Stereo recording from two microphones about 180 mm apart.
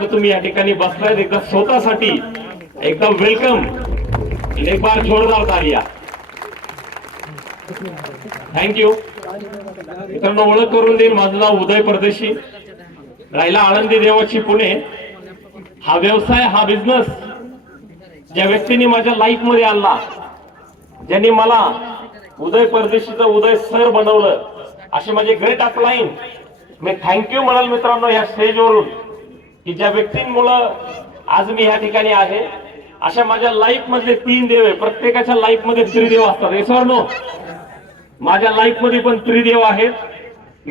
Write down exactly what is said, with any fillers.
तुम्ही या ठिकाणी बसलाय एकदा स्वतःसाठी एकदम वेलकम, एक बार जोरदार तालिया. थँक्यू मित्रांनो. ओळख करून देईन, माझं नाव उदय परदेशी, राहिला आळंदी देवाची पुणे. हा व्यवसाय, हा बिझनेस ज्या व्यक्तीने माझ्या लाईफ मध्ये आणला, ज्यांनी मला उदय परदेशीचा उदय सर बनवलं, अशी माझी ग्रेट अपलाईन मी थँक्यू म्हणाल मित्रांनो या स्टेजवरून, की ज्या व्यक्तींमुळे आज मी या ठिकाणी आहे. अशा माझ्या लाईफ मध्ये तीन देव आहे. प्रत्येकाच्या लाईफ मध्ये त्रिदेव असतात. हे सर नो, माझ्या लाईफ मध्ये पण त्रिदेव आहेत.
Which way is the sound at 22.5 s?
30° right (ahead or behind).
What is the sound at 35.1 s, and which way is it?
A man's voice, 30° left (ahead or behind).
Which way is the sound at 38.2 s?
25° left (ahead or behind).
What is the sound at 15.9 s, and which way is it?
A man's voice, 45° left (ahead or behind).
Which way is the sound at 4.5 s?
50° left (ahead or behind).